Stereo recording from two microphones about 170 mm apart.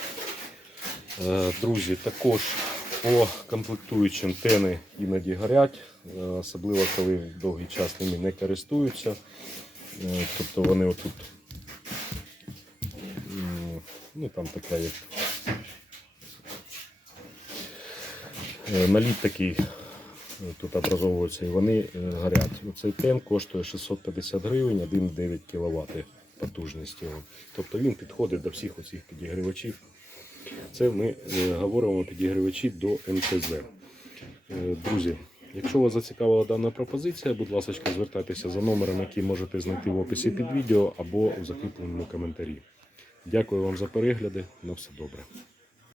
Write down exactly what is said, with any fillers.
Друзі, також по комплектуючим тени іноді горять, особливо коли довгий час ними не користуються. Тобто вони отут, ну там така як наліт такий тут образовується і вони горять. Цей тен коштує шістсот п'ятдесят гривень, один цілих дев'ять кіловат потужності. Тобто він підходить до всіх оцих підігрівачів. Це ми говоримо підігрівачі до ем те зет. Друзі, якщо вас зацікавила дана пропозиція, будь ласка, звертайтеся за номером, який можете знайти в описі під відео або в закріпленому коментарі. Дякую вам за перегляди. На все добре.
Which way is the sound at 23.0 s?
10° left (ahead or behind).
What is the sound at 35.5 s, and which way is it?
Speech, centre (ahead or behind).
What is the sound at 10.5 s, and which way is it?
Speech, 5° left (ahead or behind).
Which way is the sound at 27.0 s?
Centre (ahead or behind).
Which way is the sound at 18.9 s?
5° left (ahead or behind).